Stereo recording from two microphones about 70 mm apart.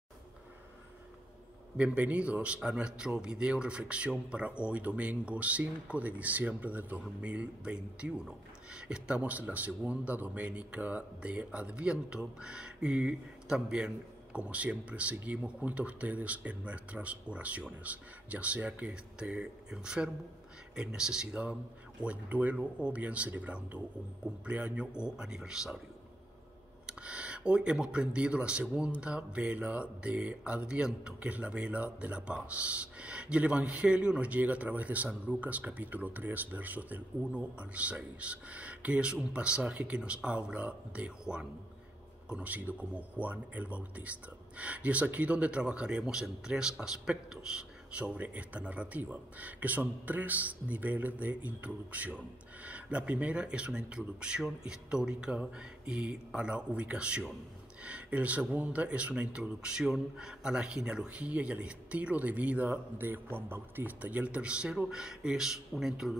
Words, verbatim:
Bienvenidos a nuestro video reflexión para hoy domingo cinco de diciembre de dos mil veintiuno. Estamos en la segunda doménica de Adviento y también, como siempre, seguimos junto a ustedes en nuestras oraciones, ya sea que esté enfermo, en necesidad o en duelo o bien celebrando un cumpleaños o aniversario. Hoy hemos prendido la segunda vela de Adviento, que es la vela de la paz. Y el Evangelio nos llega a través de San Lucas capítulo tres, versos del uno al seis, que es un pasaje que nos habla de Juan, conocido como Juan el Bautista. Y es aquí donde trabajaremos en tres aspectos sobre esta narrativa, que son tres niveles de introducción. La primera es una introducción histórica y a la ubicación. El segunda es una introducción a la genealogía y al estilo de vida de Juan Bautista. Y el tercero es una introducción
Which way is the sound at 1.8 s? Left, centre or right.
Centre.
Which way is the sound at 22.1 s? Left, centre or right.
Right.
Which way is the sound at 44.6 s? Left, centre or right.
Centre.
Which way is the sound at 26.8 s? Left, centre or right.
Centre.